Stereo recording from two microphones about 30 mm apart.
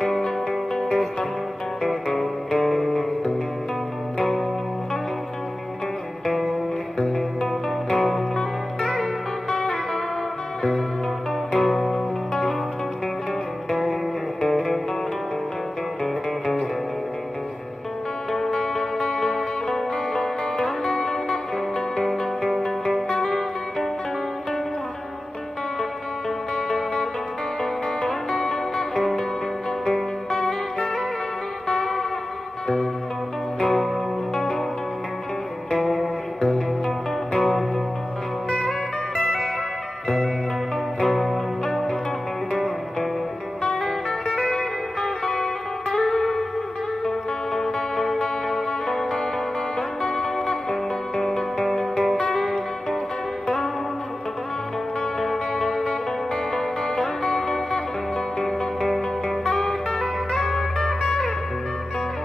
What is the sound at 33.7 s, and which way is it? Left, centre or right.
Music, centre.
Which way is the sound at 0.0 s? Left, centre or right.
Centre.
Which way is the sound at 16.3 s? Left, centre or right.
Centre.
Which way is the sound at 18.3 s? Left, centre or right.
Centre.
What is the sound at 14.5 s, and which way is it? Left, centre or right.
Music, centre.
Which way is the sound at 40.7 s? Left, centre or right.
Centre.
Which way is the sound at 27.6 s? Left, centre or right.
Centre.